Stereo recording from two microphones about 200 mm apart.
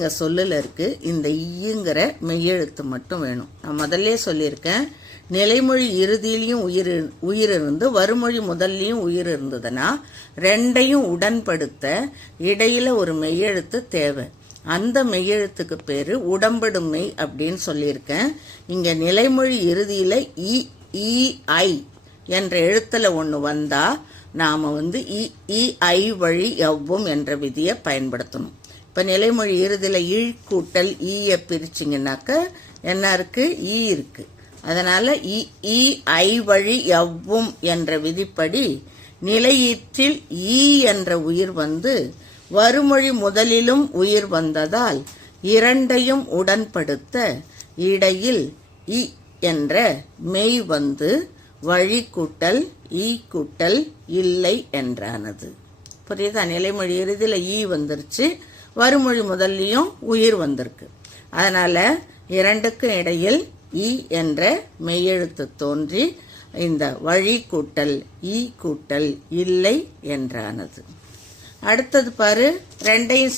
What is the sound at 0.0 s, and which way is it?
Speech, 20° left (ahead or behind).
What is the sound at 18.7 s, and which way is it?
Speech, 15° left (ahead or behind).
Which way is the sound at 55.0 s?
10° left (ahead or behind).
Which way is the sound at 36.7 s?
15° left (ahead or behind).